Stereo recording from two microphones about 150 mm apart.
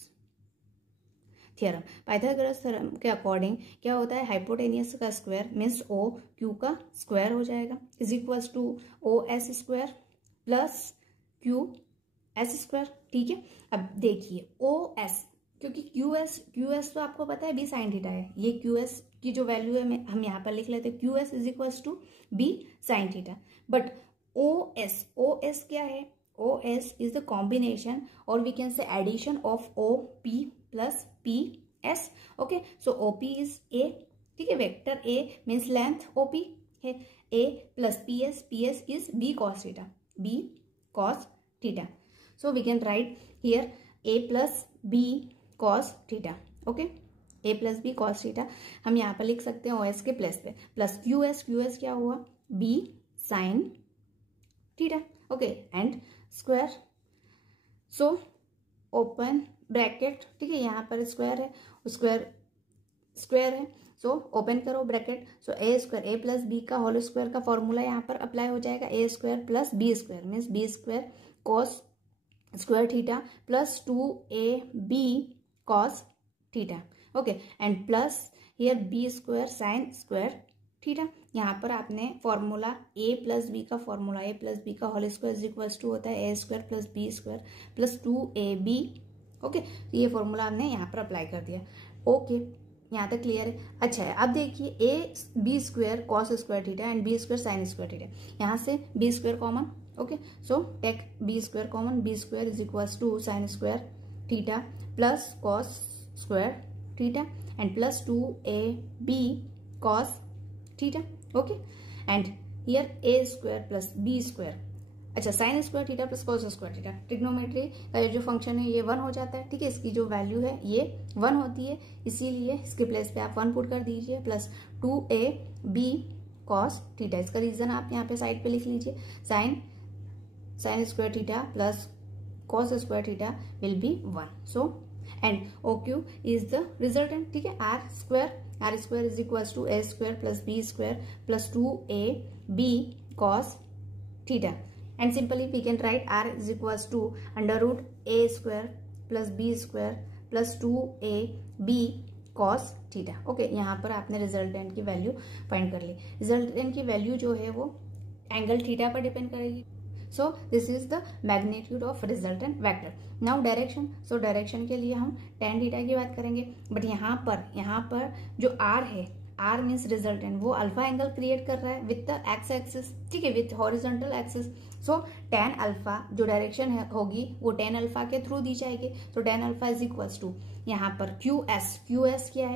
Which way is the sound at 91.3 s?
30° right (ahead or behind).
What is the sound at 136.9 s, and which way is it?
A woman's voice, 35° right (ahead or behind).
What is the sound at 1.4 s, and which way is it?
A woman's voice, 40° right (ahead or behind).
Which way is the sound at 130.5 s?
30° right (ahead or behind).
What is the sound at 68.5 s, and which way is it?
A woman's voice, 35° right (ahead or behind).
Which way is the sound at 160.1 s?
30° right (ahead or behind).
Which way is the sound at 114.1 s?
35° right (ahead or behind).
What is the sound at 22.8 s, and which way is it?
A woman's voice, 45° right (ahead or behind).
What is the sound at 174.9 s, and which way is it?
A woman's voice, 25° right (ahead or behind).